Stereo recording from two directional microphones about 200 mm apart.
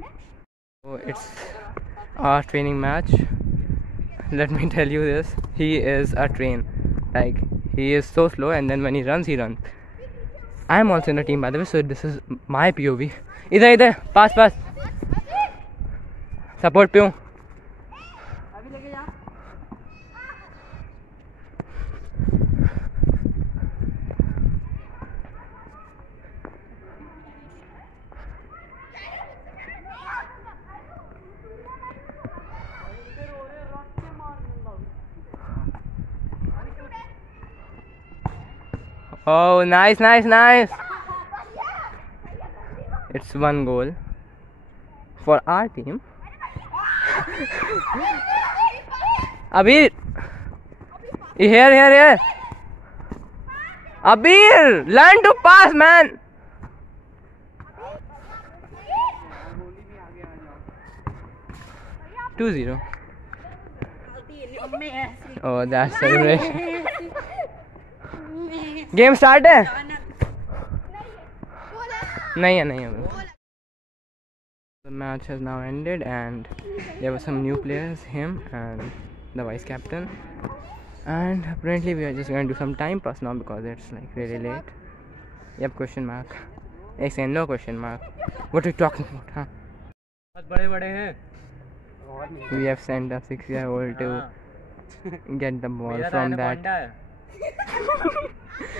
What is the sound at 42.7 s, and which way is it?
Speech, 5° left (ahead or behind).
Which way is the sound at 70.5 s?
15° left (ahead or behind).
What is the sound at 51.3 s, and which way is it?
Speech, centre (ahead or behind).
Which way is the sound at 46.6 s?
35° left (ahead or behind).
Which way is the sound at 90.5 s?
50° left (ahead or behind).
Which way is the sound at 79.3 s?
Centre (ahead or behind).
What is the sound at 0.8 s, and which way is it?
Speech, centre (ahead or behind).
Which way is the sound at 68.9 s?
10° right (ahead or behind).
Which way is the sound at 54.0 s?
10° left (ahead or behind).